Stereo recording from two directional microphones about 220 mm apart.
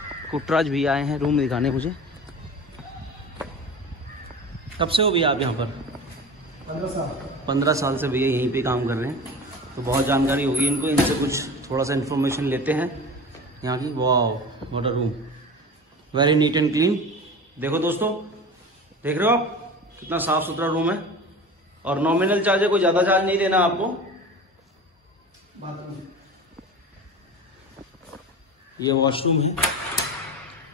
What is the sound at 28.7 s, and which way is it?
A man's voice, 20° left (ahead or behind).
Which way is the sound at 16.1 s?
20° right (ahead or behind).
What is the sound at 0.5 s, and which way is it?
A man's voice, centre (ahead or behind).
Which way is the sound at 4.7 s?
25° right (ahead or behind).